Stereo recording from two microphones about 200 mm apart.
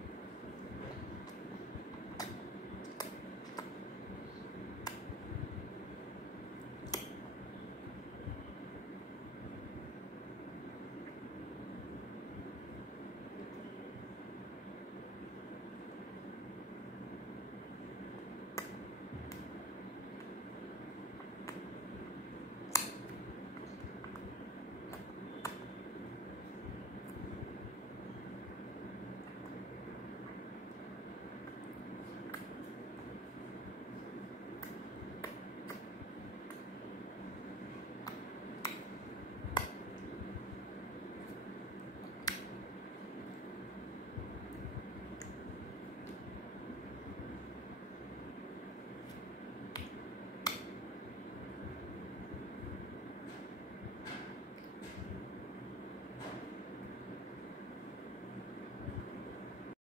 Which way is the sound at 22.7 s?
15° left (ahead or behind).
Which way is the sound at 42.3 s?
20° left (ahead or behind).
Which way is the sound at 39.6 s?
20° left (ahead or behind).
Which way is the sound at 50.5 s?
20° left (ahead or behind).